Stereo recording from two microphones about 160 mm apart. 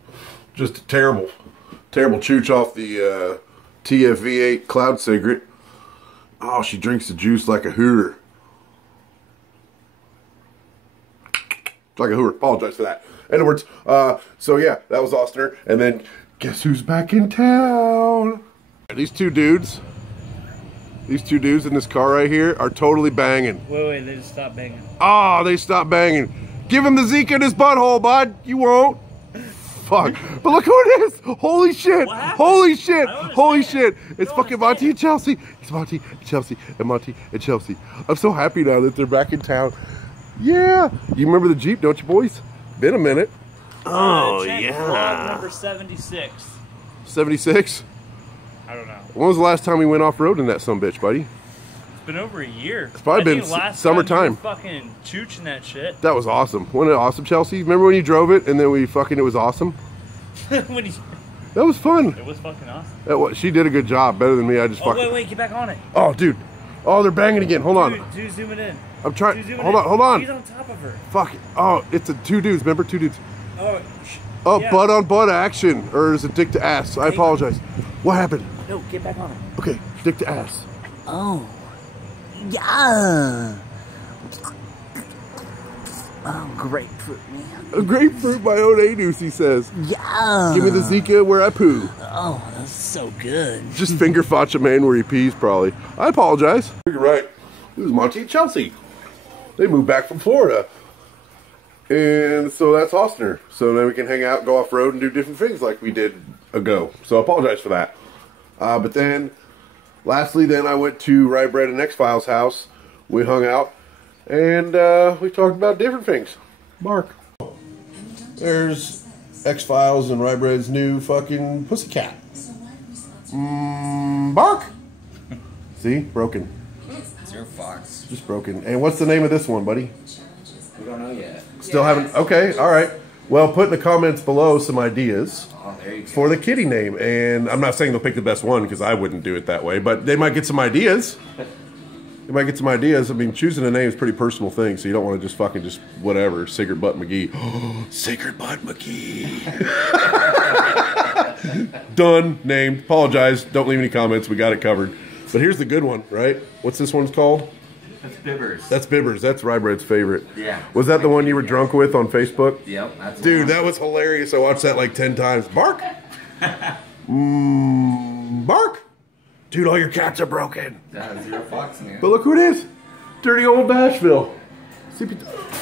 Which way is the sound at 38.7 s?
55° right (ahead or behind).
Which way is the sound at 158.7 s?
55° left (ahead or behind).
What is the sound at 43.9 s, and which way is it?
Speech, 10° left (ahead or behind).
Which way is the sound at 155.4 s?
45° left (ahead or behind).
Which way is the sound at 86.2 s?
15° left (ahead or behind).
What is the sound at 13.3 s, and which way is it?
Speech, 5° right (ahead or behind).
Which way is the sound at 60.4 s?
40° left (ahead or behind).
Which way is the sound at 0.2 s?
5° right (ahead or behind).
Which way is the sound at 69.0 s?
5° right (ahead or behind).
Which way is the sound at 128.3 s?
5° right (ahead or behind).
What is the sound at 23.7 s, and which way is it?
Speech, 70° right (ahead or behind).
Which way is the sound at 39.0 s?
30° right (ahead or behind).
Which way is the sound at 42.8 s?
10° left (ahead or behind).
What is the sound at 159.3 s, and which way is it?
Speech, 15° left (ahead or behind).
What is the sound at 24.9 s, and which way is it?
A man's voice, 5° right (ahead or behind).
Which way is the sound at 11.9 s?
Centre (ahead or behind).